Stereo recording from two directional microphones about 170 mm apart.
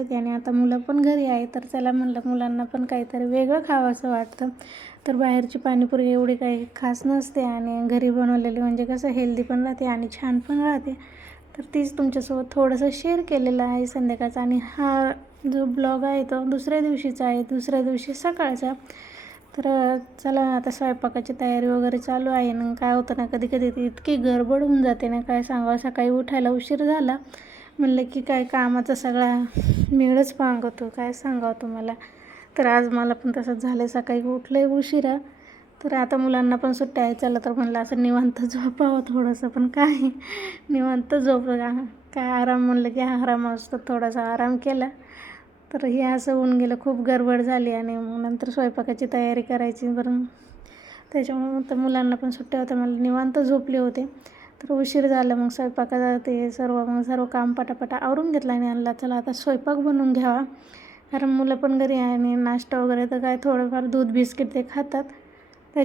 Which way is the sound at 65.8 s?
15° right (ahead or behind).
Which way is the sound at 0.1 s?
20° right (ahead or behind).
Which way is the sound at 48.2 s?
25° right (ahead or behind).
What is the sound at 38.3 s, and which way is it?
A woman's voice, 25° right (ahead or behind).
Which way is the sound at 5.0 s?
35° right (ahead or behind).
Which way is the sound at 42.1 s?
20° right (ahead or behind).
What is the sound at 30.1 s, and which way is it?
A woman's voice, 15° right (ahead or behind).